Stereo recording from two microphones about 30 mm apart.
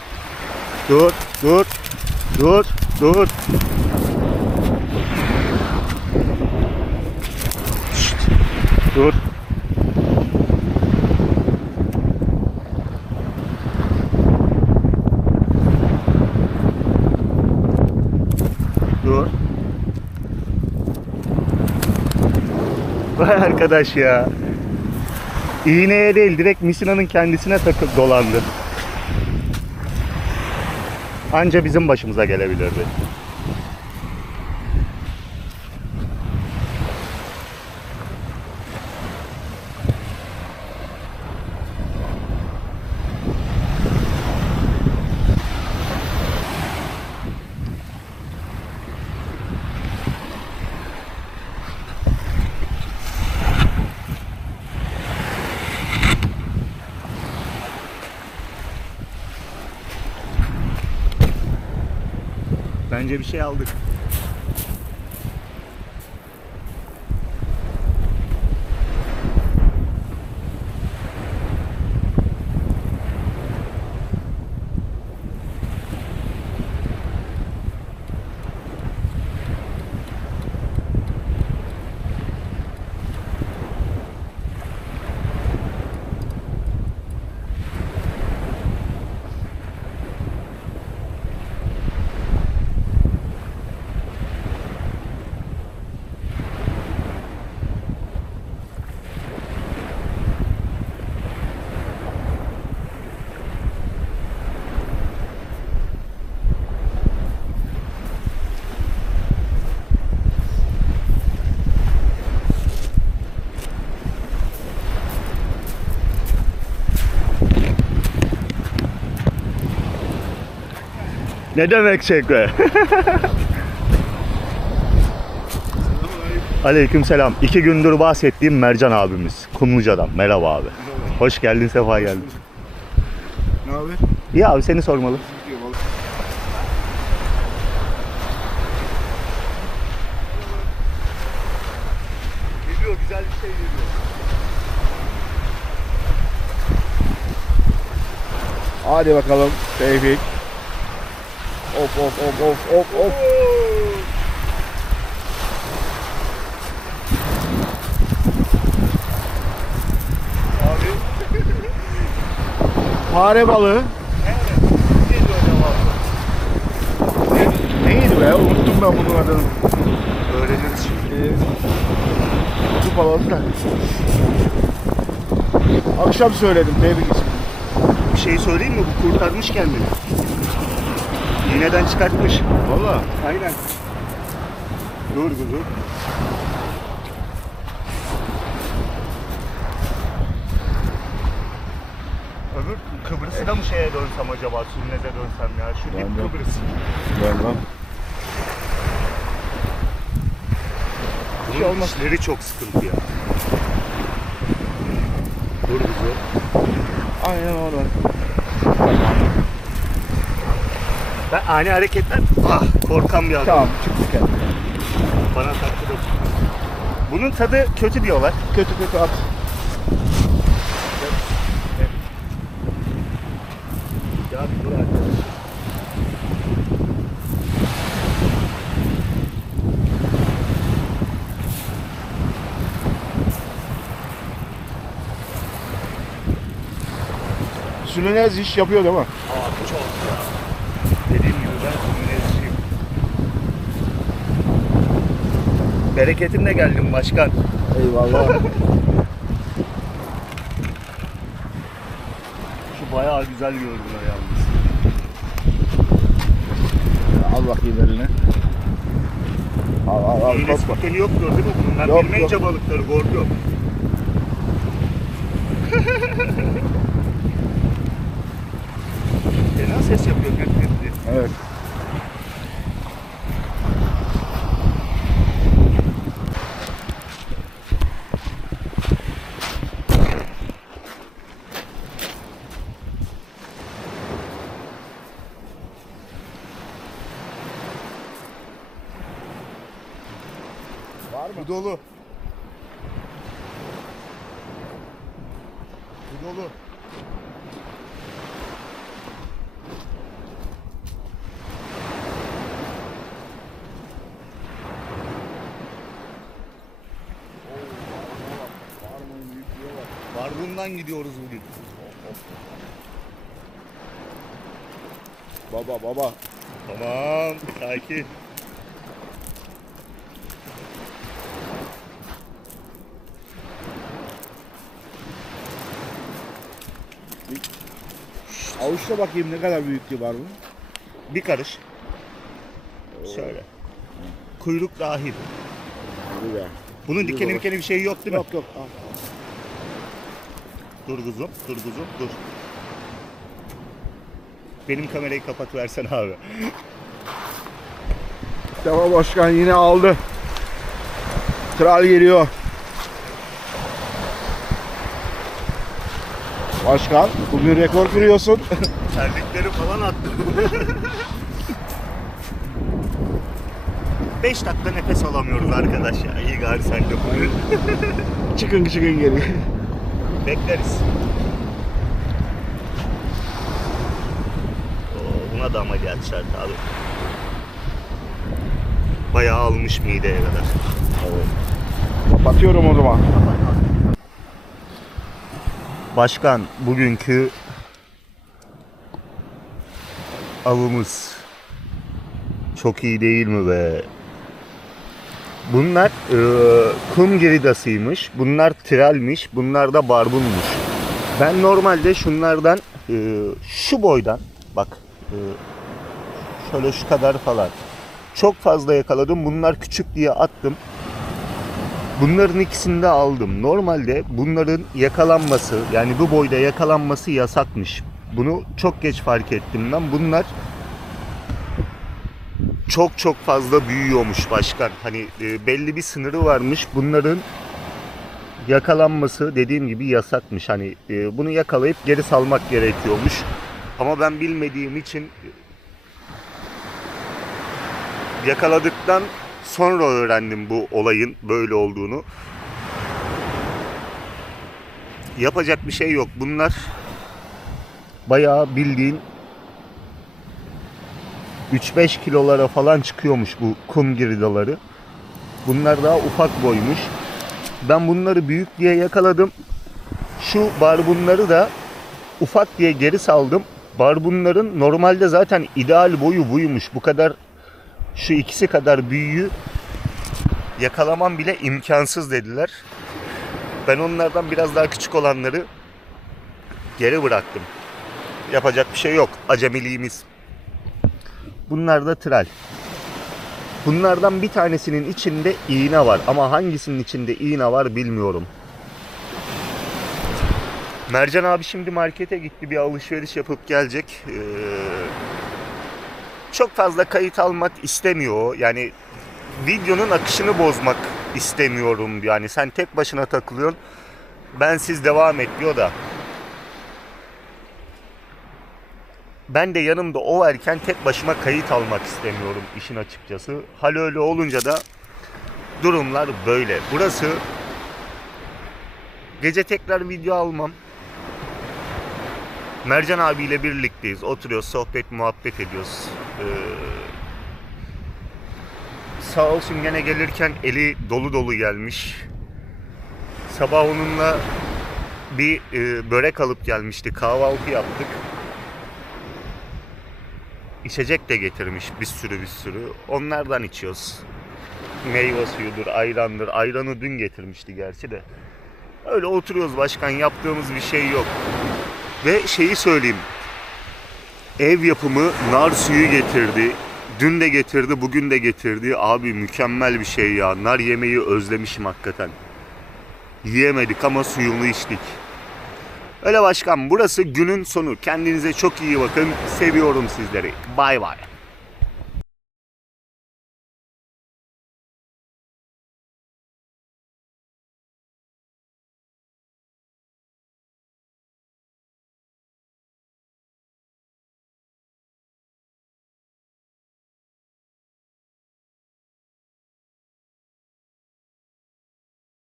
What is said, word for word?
Dur, dur, dur, dur. Şşt, dur. Dur. Vay arkadaş ya. İğneye değil, direkt misinanın kendisine takıp dolandı. Anca bizim başımıza gelebilirdi. Bence bir şey aldık. Ne demek çekme? Aleykümselam. İki gündür bahsettiğim Mercan abimiz. Kumluca'dan. Merhaba abi. Merhaba. Hoş geldin, sefa geldin. Ne haber? İyi abi, seni sormalı. Geliyor, güzel bir şey geliyor. Hadi bakalım Tevfik. Of of of of of of. Abi. Fare balığı. Neydi be? Unuttum ben bunun adını. Öğreniriz şimdi. Kutup balığı da. Akşam söyledim tebrik için. Bir şey söyleyeyim mi? Bu kurtarmış kendini. İğneden çıkartmış. Valla. Aynen. Dur kuzu. Öbür Kıbrıs'ta mı şeye dönsem acaba? Sürünez'e dönsem ya. Şu dip Kıbrıs. Galiba. Bir şey olmaz. İşleri çok sıkıntı ya. Dur kuzu. Aynen orada. Ben ani hareketler ah korkan bir adam. Tamam çıktık yani. Bana taktı da. Bunun tadı kötü diyorlar. Kötü kötü at. Evet. Ya bir dur arkadaş. Sülünez iş yapıyor değil mi? Abi çok ya. Dediğim gibi ben sülünezciyim. Bereketimle geldim başkan. Eyvallah. Şu bayağı güzel görünüyor yalnız. Al bakayım eline. Al al al. İğne spikeni yok gördün mü bunun? Ben yok, bilmeyince yok. Balıkları korkuyorum. Fena ses yapıyor kendisi. Evet. Var mı? Bu dolu. Bu dolu. Barbundan gidiyoruz bugün. Baba baba. Tamam, sakin. Avuçla bakayım ne kadar büyüklüğü var bunun? Bir karış. Oo. Şöyle. Kuyruk dahil. Güzel. Bunun Güzel dikeni mikeni bir şey yok değil mi? Yok yok. Al. Dur kuzum, dur kuzum, dur. Benim kamerayı kapatıversene abi. Tamam başkan yine aldı. Kral geliyor. Başkan bugün rekor kırıyorsun. Terlikleri falan attım. beş dakika nefes alamıyoruz arkadaş ya. İyi gari sen de bugün. Çıkın çıkın geri. Bekleriz. Oo, buna da ameliyat şart abi. Bayağı almış mideye kadar. Evet. Kapatıyorum o zaman. Başkan, bugünkü avımız çok iyi değil mi be? Bunlar e, kum giridasıymış, bunlar tralmiş, bunlar da barbunmuş. Ben normalde şunlardan e, şu boydan, bak e, şöyle şu kadar falan çok fazla yakaladım. Bunlar küçük diye attım. Bunların ikisini de aldım. Normalde bunların yakalanması, yani bu boyda yakalanması yasakmış. Bunu çok geç fark ettim ben. Bunlar çok çok fazla büyüyormuş başkan. Hani e, belli bir sınırı varmış. Bunların yakalanması dediğim gibi yasakmış. Hani e, bunu yakalayıp geri salmak gerekiyormuş. Ama ben bilmediğim için yakaladıktan sonra öğrendim bu olayın böyle olduğunu. Yapacak bir şey yok. Bunlar bayağı bildiğin üç beş kilolara falan çıkıyormuş bu kum giridaları. Bunlar daha ufak boymuş. Ben bunları büyük diye yakaladım. Şu barbunları da ufak diye geri saldım. Barbunların normalde zaten ideal boyu buymuş. Bu kadar, şu ikisi kadar büyüğü yakalamam bile imkansız dediler. Ben onlardan biraz daha küçük olanları geri bıraktım. Yapacak bir şey yok. Acemiliğimiz. Bunlar da tral. Bunlardan bir tanesinin içinde iğne var. Ama hangisinin içinde iğne var bilmiyorum. Mercan abi şimdi markete gitti. Bir alışveriş yapıp gelecek. Ee, çok fazla kayıt almak istemiyor. Yani videonun akışını bozmak istemiyorum. Yani sen tek başına takılıyorsun. Ben siz devam et diyor da. Ben de yanımda o varken tek başıma kayıt almak istemiyorum işin açıkçası. Hal öyle olunca da durumlar böyle. Burası gece tekrar video almam. Mercan abiyle birlikteyiz. Oturuyoruz, sohbet, muhabbet ediyoruz. Ee, sağ olsun gene gelirken eli dolu dolu gelmiş. Sabah onunla bir e, börek alıp gelmişti. Kahvaltı yaptık. İçecek de getirmiş bir sürü bir sürü. Onlardan içiyoruz. Meyve suyudur, ayrandır. Ayranı dün getirmişti gerçi de. Öyle oturuyoruz başkan. Yaptığımız bir şey yok. Ve şeyi söyleyeyim. Ev yapımı nar suyu getirdi. Dün de getirdi, bugün de getirdi. Abi mükemmel bir şey ya. Nar yemeği özlemişim hakikaten. Yiyemedik ama suyunu içtik. Öyle başkan, burası günün sonu. Kendinize çok iyi bakın. Seviyorum sizleri. Bay bay.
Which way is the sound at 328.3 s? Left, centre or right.
Centre.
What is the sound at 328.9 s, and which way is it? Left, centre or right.
Speech, centre.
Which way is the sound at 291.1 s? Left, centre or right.
Left.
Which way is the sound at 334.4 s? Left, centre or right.
Centre.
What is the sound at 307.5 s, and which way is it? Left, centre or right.
Waves, centre.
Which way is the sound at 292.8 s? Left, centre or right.
Centre.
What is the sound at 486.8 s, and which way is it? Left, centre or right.
Speech, centre.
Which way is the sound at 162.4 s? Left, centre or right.
Left.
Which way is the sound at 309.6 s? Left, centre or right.
Centre.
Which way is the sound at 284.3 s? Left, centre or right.
Left.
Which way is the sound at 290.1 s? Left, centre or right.
Centre.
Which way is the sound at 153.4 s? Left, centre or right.
Centre.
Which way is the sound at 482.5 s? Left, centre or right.
Centre.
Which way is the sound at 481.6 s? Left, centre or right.
Centre.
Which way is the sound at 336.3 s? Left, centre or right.
Centre.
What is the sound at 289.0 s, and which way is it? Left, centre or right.
Waves, centre.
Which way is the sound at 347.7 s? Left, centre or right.
Centre.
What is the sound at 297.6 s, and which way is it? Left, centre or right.
Waves, centre.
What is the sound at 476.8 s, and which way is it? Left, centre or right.
Speech, centre.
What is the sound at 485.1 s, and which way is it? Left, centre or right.
Speech, centre.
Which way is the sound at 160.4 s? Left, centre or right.
Centre.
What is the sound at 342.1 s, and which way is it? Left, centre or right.
Waves, centre.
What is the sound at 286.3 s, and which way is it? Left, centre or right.
Waves, centre.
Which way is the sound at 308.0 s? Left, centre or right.
Centre.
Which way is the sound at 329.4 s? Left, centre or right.
Centre.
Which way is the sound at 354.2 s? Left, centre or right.
Centre.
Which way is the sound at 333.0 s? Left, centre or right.
Centre.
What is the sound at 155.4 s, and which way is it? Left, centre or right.
Waves, centre.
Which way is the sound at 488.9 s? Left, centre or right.
Centre.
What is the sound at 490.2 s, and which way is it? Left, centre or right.
Speech, centre.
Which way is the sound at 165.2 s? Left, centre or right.
Left.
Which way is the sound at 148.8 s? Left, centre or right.
Centre.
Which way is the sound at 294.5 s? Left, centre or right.
Left.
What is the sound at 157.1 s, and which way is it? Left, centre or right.
Horse, centre.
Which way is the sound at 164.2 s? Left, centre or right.
Centre.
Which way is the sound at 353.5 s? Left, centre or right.
Left.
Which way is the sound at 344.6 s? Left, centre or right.
Centre.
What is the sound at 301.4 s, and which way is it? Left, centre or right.
Waves, centre.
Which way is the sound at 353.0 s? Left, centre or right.
Centre.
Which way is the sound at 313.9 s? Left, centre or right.
Left.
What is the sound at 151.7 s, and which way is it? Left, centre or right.
Speech, centre.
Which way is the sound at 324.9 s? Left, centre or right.
Centre.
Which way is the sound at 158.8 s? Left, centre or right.
Centre.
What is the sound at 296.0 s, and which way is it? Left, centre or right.
Boat, centre.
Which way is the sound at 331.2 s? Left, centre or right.
Centre.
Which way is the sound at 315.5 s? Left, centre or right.
Centre.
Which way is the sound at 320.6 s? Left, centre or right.
Centre.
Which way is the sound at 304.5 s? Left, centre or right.
Centre.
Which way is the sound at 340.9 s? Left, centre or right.
Centre.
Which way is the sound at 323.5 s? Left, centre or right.
Left.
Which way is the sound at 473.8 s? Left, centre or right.
Centre.